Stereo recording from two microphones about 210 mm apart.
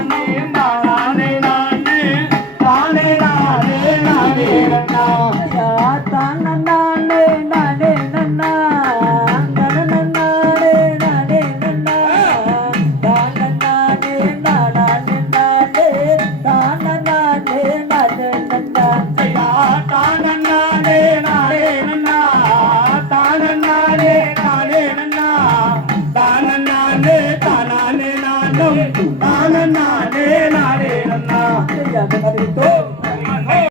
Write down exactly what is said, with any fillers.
Nana, nana, nana, nana, nana, nana, nana,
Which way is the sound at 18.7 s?
25° right (ahead or behind).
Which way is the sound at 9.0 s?
20° right (ahead or behind).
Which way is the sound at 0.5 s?
5° left (ahead or behind).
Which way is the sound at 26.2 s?
25° right (ahead or behind).